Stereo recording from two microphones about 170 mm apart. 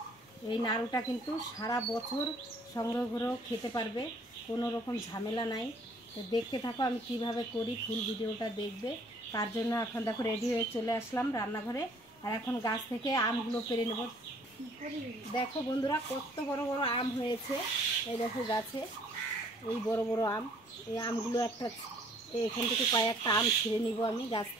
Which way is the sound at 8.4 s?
20° left (ahead or behind).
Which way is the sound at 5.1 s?
25° left (ahead or behind).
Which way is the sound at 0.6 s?
20° left (ahead or behind).